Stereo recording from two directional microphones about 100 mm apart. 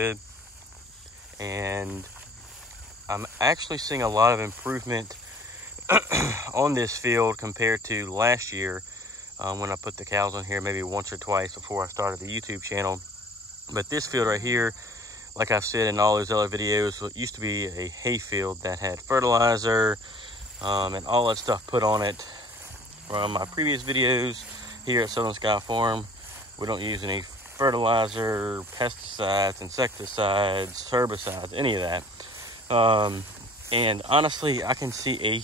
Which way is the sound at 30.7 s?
40° right (ahead or behind).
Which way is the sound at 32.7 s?
60° right (ahead or behind).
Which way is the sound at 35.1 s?
55° right (ahead or behind).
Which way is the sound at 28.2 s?
30° right (ahead or behind).